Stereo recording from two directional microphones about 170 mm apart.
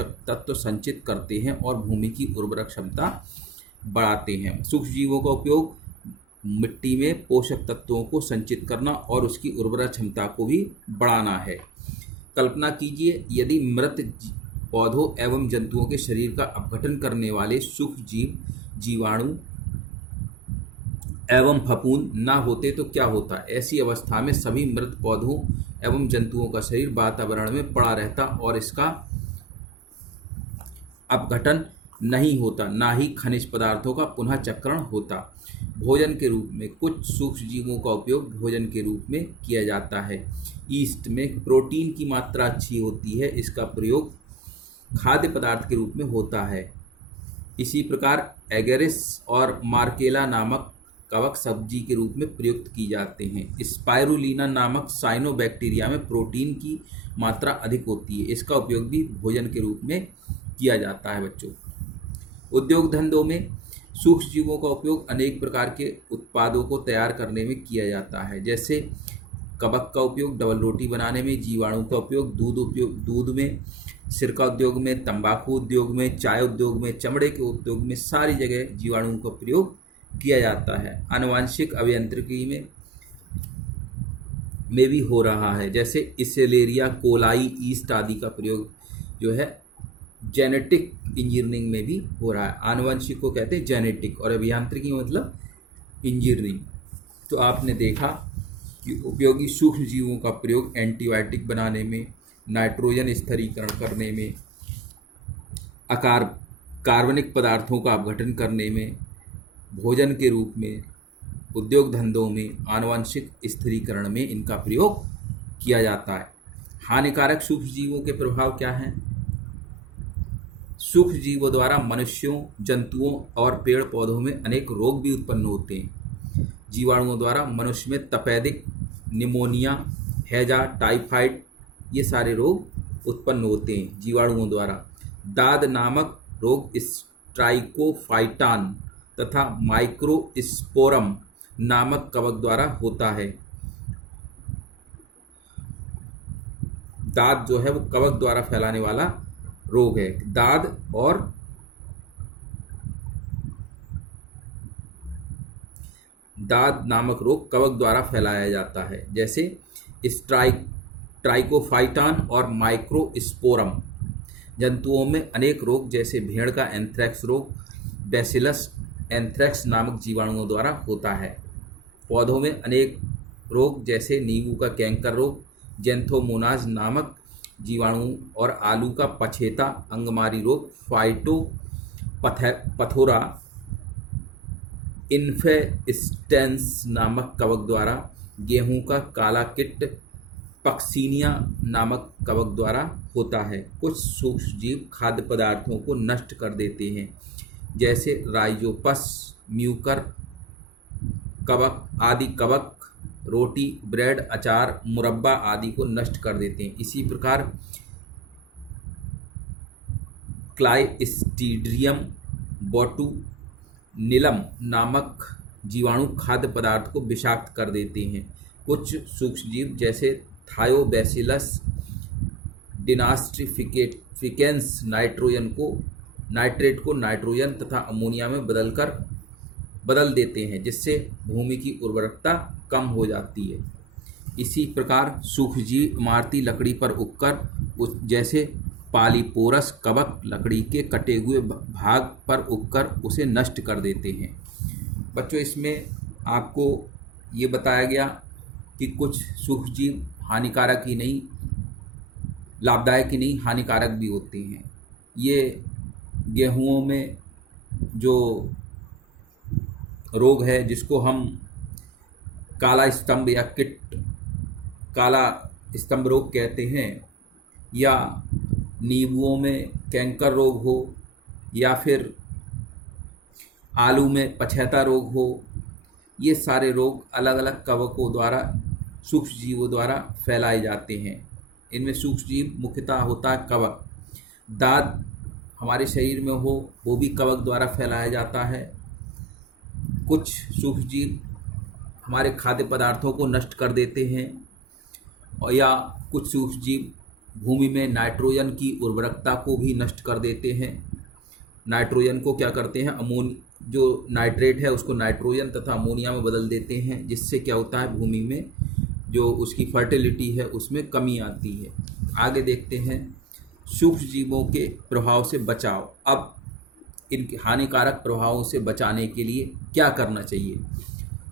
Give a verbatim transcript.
तत्व संचित करते हैं और भूमि की उर्वरक क्षमता बढ़ाते हैं। सूक्ष्म जीवों का उपयोग मिट्टी में पोषक तत्वों को संचित करना और उसकी उर्वरक क्षमता को भी बढ़ाना है। कल्पना कीजिए यदि मृत पौधों एवं जंतुओं के शरीर का अपघटन करने वाले सूक्ष्म जीव, जीवाणु एवं फफूंद ना होते तो क्या होता। ऐसी अवस्था में सभी मृत पौधों एवं जंतुओं का शरीर वातावरण में पड़ा रहता और इसका अपघटन नहीं होता, ना ही खनिज पदार्थों का पुनः चक्रण होता। भोजन के रूप में कुछ सूक्ष्म जीवों का उपयोग भोजन के रूप में किया जाता है। ईस्ट में प्रोटीन की मात्रा अच्छी होती है, इसका प्रयोग खाद्य पदार्थ के रूप में होता है। इसी प्रकार एगेरिस और मार्केला नामक कवक सब्जी के रूप में प्रयुक्त की जाते हैं। स्पाइरुलिना नामक साइनोबैक्टीरिया में प्रोटीन की मात्रा अधिक होती है, इसका उपयोग भी भोजन के रूप में किया जाता है। बच्चों, उद्योग धंधों में सूक्ष्म जीवों का उपयोग अनेक प्रकार के उत्पादों को तैयार करने में किया जाता है, जैसे कवक का उपयोग डबल रोटी बनाने में, जीवाणु का उपयोग दूध उपयोग दूध में, सिरका उद्योग में, तंबाकू उद्योग में, चाय उद्योग में, चमड़े के उद्योग में, सारी जगह जीवाणुओं का प्रयोग किया जाता है। आनुवांशिक अभियांत्रिकी में में भी हो रहा है, जैसे इसेलेरिया कोलाई ईस्ट आदि का प्रयोग जो है जेनेटिक इंजीनियरिंग में भी हो रहा है। आनुवंशिक को कहते हैं जेनेटिक और अभियांत्रिकी मतलब इंजीनियरिंग। तो आपने देखा कि उपयोगी सूक्ष्म जीवों का प्रयोग एंटीबायोटिक बनाने में, नाइट्रोजन स्थिरीकरण करने में, आकार कार्बनिक पदार्थों का अपघटन करने में, भोजन के रूप में, उद्योग धंधों में, आनुवंशिक स्थिरीकरण में इनका प्रयोग किया जाता है। हानिकारक सूक्ष्म जीवों के प्रभाव क्या हैं? सूक्ष्म जीवों द्वारा मनुष्यों, जंतुओं और पेड़ पौधों में अनेक रोग भी उत्पन्न होते हैं। जीवाणुओं द्वारा मनुष्य में तपेदिक, निमोनिया, हैजा, टाइफाइड ये सारे रोग उत्पन्न होते हैं जीवाणुओं द्वारा। दाद नामक रोग स्ट्राइकोफाइटान तथा माइक्रोस्पोरम नामक कवक द्वारा होता है। दाद जो है वो कवक द्वारा फैलाने वाला रोग है। दाद और दाद नामक रोग कवक द्वारा फैलाया जाता है, जैसे स्ट्राइक ट्राइकोफाइटान और माइक्रोस्पोरम। जंतुओं में अनेक रोग जैसे भेड़ का एंथ्रेक्स रोग बैसिलस एंथ्रेक्स नामक जीवाणुओं द्वारा होता है। पौधों में अनेक रोग जैसे नींबू का कैंकर रोग जैंथोमोनाज नामक जीवाणु और आलू का पछेता अंगमारी रोग, फाइटोपथोरा इन्फेस्टेंस नामक कवक द्वारा, गेहूं का काला कीट पक्सीनिया नामक कवक द्वारा होता है। कुछ सूक्ष्म जीव खाद्य पदार्थों को नष्ट कर देते हैं, जैसे राइजोपस, म्यूकर कवक आदि कवक रोटी, ब्रेड, अचार, मुरब्बा आदि को नष्ट कर देते हैं। इसी प्रकार क्लाइस्ट्रीडियम बोटुलिनम नामक जीवाणु खाद्य पदार्थ को विषाक्त कर देते हैं। कुछ सूक्ष्मजीव जैसे थायोबैसिलस डिनास्ट्रिफिकेंस नाइट्रोजन को नाइट्रेट को नाइट्रोजन तथा अमोनिया में बदलकर बदल देते हैं, जिससे भूमि की उर्वरकता कम हो जाती है। इसी प्रकार सूक्ष्मजीव इमारती लकड़ी पर उगकर जैसे पॉलीपोरस कवक लकड़ी के कटे हुए भाग पर उगकर उसे नष्ट कर देते हैं। बच्चों, इसमें आपको ये बताया गया कि कुछ सूक्ष्मजीव हानिकारक ही नहीं, लाभदायक ही नहीं, हानिकारक भी होते हैं। ये गेहूँों में जो रोग है जिसको हम काला स्तंभ या कीट काला स्तंभ रोग कहते हैं, या नींबुओं में कैंकर रोग हो, या फिर आलू में पछेता रोग हो, ये सारे रोग अलग अलग कवकों द्वारा सूक्ष्म जीवों द्वारा फैलाए जाते हैं। इनमें सूक्ष्म जीव मुख्यतः होता है कवक। दाद हमारे शरीर में हो वो भी कवक द्वारा फैलाया जाता है। कुछ सूक्ष्म जीव हमारे खाद्य पदार्थों को नष्ट कर देते हैं, और या कुछ सूक्ष्म जीव भूमि में नाइट्रोजन की उर्वरकता को भी नष्ट कर देते हैं। नाइट्रोजन को क्या करते हैं, अमोन जो नाइट्रेट है उसको नाइट्रोजन तथा अमोनिया में बदल देते हैं, जिससे क्या होता है भूमि में जो उसकी फर्टिलिटी है उसमें कमी आती है। आगे देखते हैं सूक्ष्म जीवों के प्रभाव से बचाव। अब इन हानिकारक प्रभावों से बचाने के लिए क्या करना चाहिए।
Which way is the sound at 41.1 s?
90° right.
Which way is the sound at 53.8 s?
70° right (ahead or behind).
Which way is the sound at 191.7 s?
90° right.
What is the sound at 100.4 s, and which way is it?
Speech, 90° right.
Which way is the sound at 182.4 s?
90° right.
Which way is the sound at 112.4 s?
90° right.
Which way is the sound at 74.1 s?
90° right.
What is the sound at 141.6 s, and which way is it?
Speech, 90° right.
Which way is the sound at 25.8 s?
90° right.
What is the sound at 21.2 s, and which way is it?
Speech, 75° right (ahead or behind).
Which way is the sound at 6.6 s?
90° right.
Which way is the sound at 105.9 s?
90° right.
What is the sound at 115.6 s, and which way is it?
Speech, 90° right.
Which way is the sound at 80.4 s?
90° right.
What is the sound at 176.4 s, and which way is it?
Speech, 90° right.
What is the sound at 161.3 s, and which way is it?
Speech, 90° right.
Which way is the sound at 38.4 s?
90° right.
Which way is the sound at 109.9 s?
90° right.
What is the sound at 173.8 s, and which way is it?
Speech, 90° right.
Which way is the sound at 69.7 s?
65° right (ahead or behind).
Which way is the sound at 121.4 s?
90° right.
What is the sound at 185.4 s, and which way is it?
Speech, 90° right.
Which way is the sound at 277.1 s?
70° right (ahead or behind).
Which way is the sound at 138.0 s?
90° right.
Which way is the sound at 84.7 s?
90° right.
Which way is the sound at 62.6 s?
90° right.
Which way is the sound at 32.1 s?
90° right.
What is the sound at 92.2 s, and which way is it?
Speech, 90° right.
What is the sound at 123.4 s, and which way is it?
Speech, 80° right.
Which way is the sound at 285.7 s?
75° right (ahead or behind).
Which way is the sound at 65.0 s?
90° right.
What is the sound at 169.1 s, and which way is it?
Speech, 90° right.